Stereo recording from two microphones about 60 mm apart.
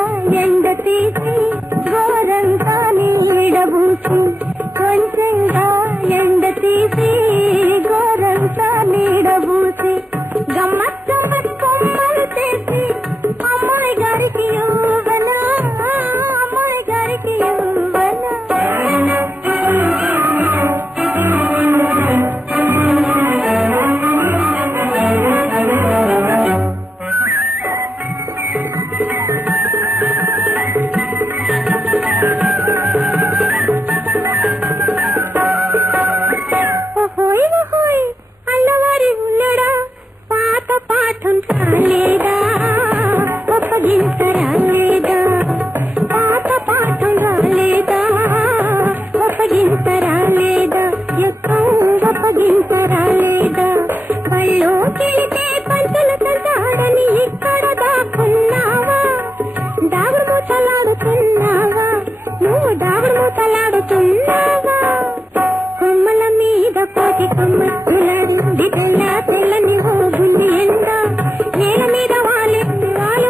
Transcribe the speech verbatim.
ఎండ తీసి ఘోరంతా నీడబూసి కొంచెంగా ఎండ తీసి ఘోరంతా నీడబూసి గమ్మత్ గమ్మత్ కొమ్మలు తెచ్చి అమ్మాయి గారికి యువనా అమ్మాయి గారికి యువనా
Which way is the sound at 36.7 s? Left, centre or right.
Right.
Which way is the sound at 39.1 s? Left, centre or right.
Right.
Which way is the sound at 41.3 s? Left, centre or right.
Right.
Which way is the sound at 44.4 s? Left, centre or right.
Centre.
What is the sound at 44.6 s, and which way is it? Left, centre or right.
Music, right.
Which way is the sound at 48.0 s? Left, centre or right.
Right.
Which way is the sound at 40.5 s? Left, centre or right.
Right.